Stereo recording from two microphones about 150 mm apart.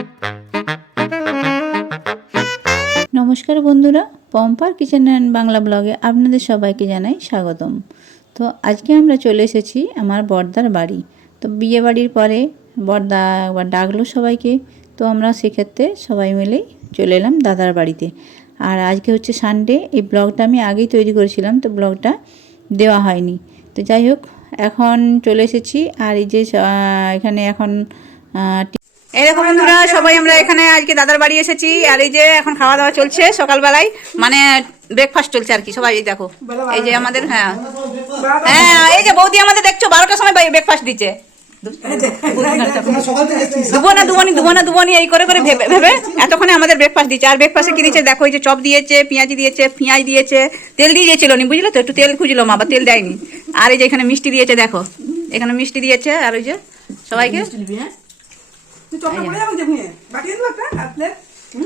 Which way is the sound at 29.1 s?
20° left (ahead or behind).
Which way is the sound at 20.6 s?
55° right (ahead or behind).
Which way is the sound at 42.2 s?
15° left (ahead or behind).